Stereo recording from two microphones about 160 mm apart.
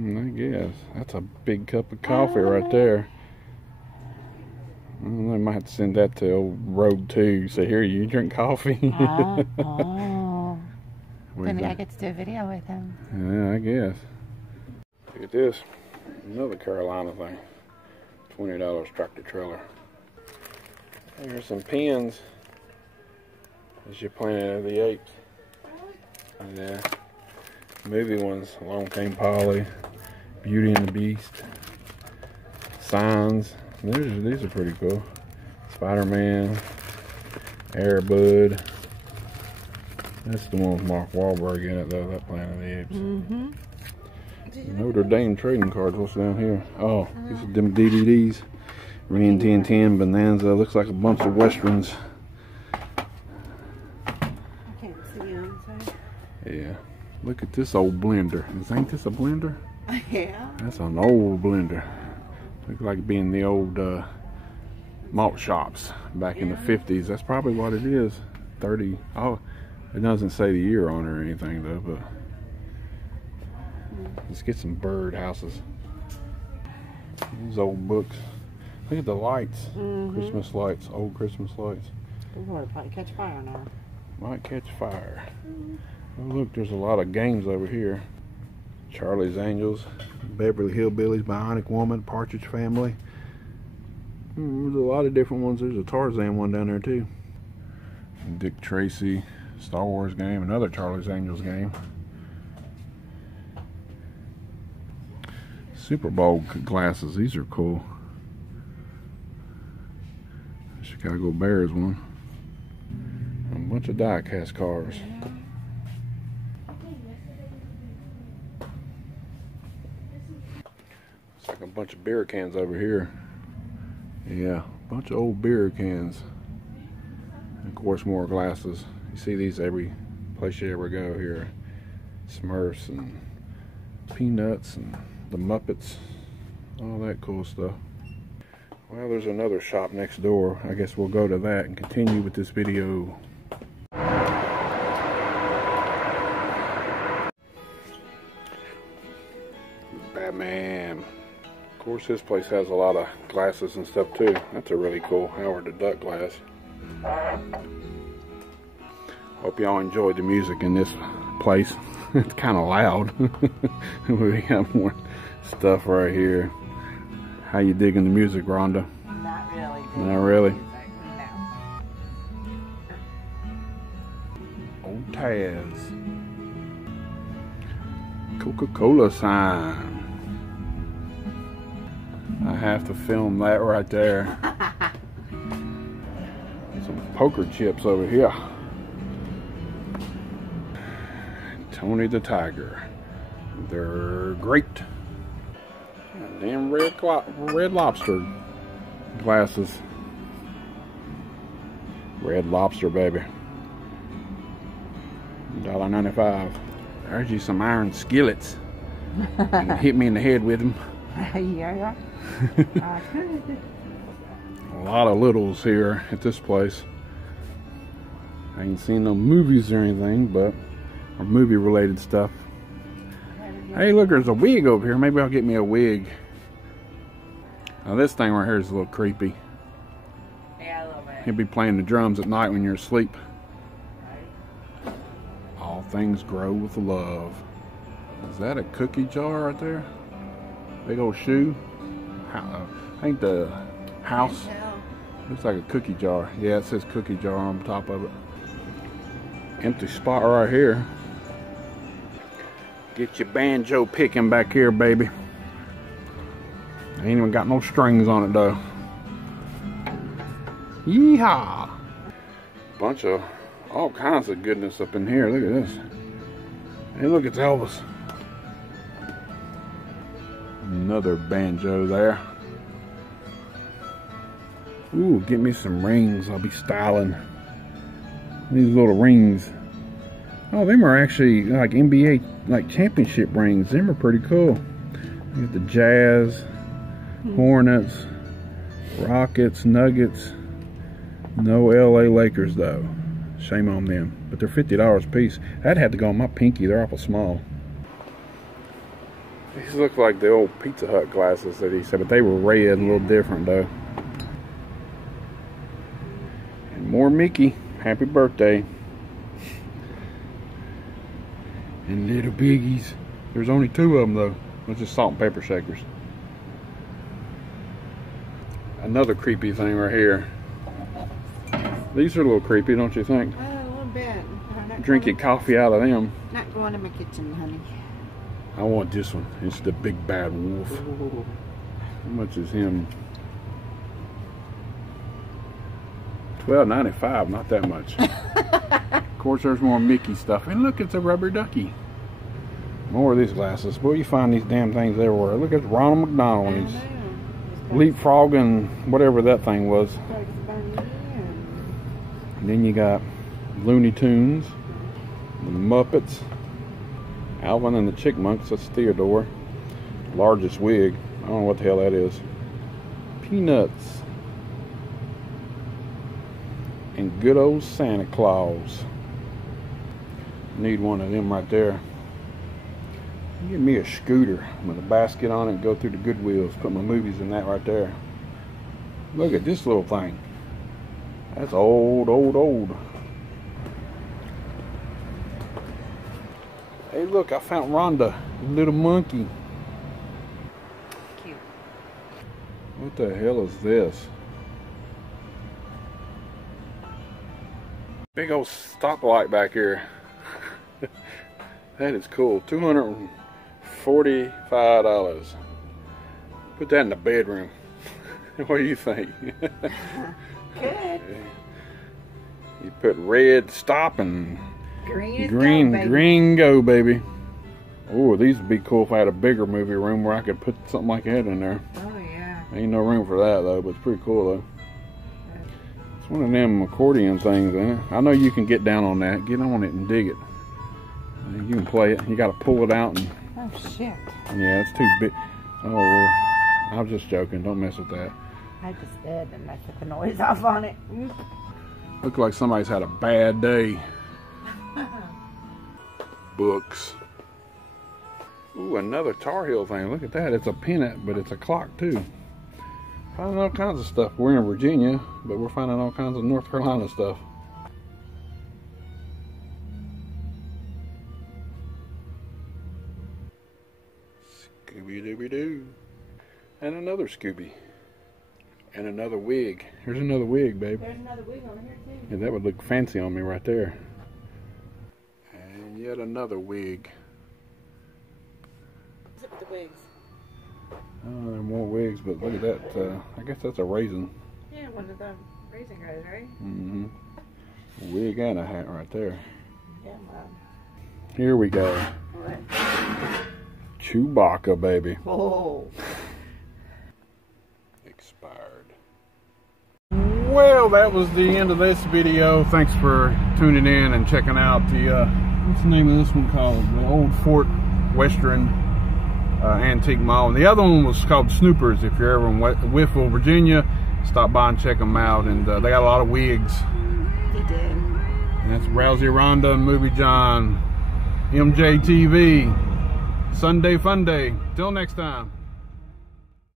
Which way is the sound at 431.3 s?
10° right (ahead or behind).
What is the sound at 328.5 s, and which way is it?
Speech, 5° right (ahead or behind).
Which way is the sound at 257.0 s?
10° right (ahead or behind).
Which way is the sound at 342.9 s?
Centre (ahead or behind).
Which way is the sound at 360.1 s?
Centre (ahead or behind).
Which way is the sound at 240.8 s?
5° right (ahead or behind).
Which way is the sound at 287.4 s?
5° right (ahead or behind).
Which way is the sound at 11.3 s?
Centre (ahead or behind).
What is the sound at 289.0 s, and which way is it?
Speech, 10° right (ahead or behind).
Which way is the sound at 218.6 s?
25° right (ahead or behind).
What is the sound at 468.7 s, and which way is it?
Speech, centre (ahead or behind).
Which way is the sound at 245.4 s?
5° right (ahead or behind).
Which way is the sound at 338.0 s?
30° left (ahead or behind).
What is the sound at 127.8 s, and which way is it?
Speech, centre (ahead or behind).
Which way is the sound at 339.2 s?
5° right (ahead or behind).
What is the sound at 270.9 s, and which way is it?
Speech, 5° right (ahead or behind).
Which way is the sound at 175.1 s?
Centre (ahead or behind).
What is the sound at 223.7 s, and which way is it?
Speech, 15° right (ahead or behind).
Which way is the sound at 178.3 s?
Centre (ahead or behind).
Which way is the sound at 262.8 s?
5° right (ahead or behind).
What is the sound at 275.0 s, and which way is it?
Speech, 10° right (ahead or behind).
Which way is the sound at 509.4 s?
15° right (ahead or behind).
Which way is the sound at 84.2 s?
5° right (ahead or behind).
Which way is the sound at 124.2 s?
Centre (ahead or behind).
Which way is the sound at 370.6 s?
5° right (ahead or behind).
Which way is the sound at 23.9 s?
5° right (ahead or behind).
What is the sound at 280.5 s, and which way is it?
Speech, 10° right (ahead or behind).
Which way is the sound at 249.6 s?
5° right (ahead or behind).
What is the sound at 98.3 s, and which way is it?
Speech, centre (ahead or behind).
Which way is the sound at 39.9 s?
10° right (ahead or behind).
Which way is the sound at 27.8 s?
Centre (ahead or behind).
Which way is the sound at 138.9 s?
5° right (ahead or behind).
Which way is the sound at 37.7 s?
5° right (ahead or behind).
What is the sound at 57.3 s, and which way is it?
Speech, centre (ahead or behind).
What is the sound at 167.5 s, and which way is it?
Speech, 15° right (ahead or behind).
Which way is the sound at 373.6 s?
5° right (ahead or behind).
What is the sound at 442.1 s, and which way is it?
Speech, centre (ahead or behind).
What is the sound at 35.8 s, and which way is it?
Speech, 5° right (ahead or behind).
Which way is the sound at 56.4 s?
5° right (ahead or behind).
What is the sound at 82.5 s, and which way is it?
Speech, 70° right (ahead or behind).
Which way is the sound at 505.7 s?
40° right (ahead or behind).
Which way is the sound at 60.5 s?
10° right (ahead or behind).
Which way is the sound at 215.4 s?
5° right (ahead or behind).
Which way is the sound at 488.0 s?
5° right (ahead or behind).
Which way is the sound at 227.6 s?
Centre (ahead or behind).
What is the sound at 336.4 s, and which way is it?
Speech, 10° right (ahead or behind).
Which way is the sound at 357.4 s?
5° right (ahead or behind).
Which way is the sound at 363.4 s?
5° right (ahead or behind).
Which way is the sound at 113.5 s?
Centre (ahead or behind).